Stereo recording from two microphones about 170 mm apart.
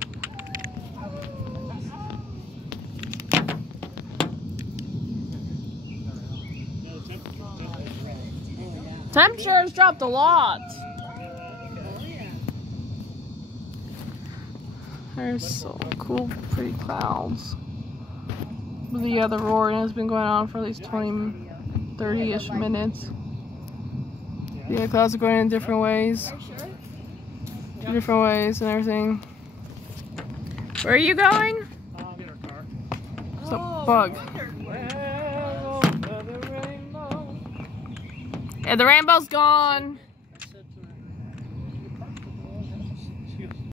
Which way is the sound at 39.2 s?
25° left (ahead or behind).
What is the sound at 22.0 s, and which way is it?
A woman's voice, 25° right (ahead or behind).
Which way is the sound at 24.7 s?
15° left (ahead or behind).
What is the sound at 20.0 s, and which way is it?
Speech, 30° right (ahead or behind).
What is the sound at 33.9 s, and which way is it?
Speech, 10° left (ahead or behind).